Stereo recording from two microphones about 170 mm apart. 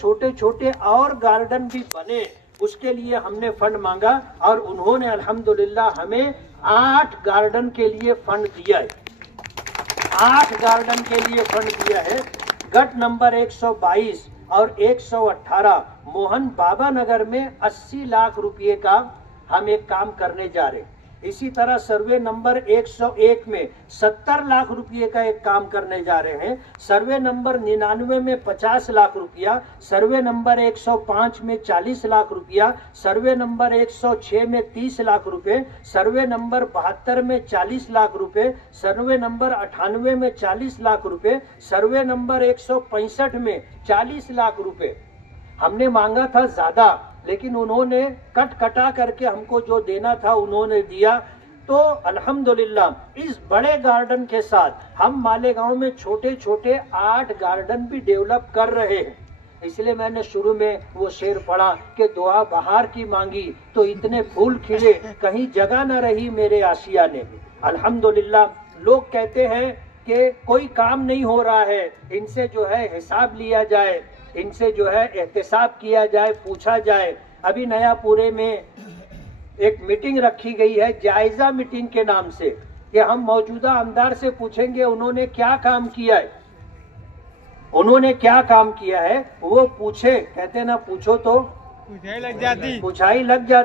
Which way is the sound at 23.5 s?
30° right (ahead or behind).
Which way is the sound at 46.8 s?
30° right (ahead or behind).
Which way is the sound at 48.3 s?
30° right (ahead or behind).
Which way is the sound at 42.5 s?
30° right (ahead or behind).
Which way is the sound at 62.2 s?
40° right (ahead or behind).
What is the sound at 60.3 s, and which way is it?
Speech, 50° right (ahead or behind).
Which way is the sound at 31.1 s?
30° right (ahead or behind).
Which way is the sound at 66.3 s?
30° right (ahead or behind).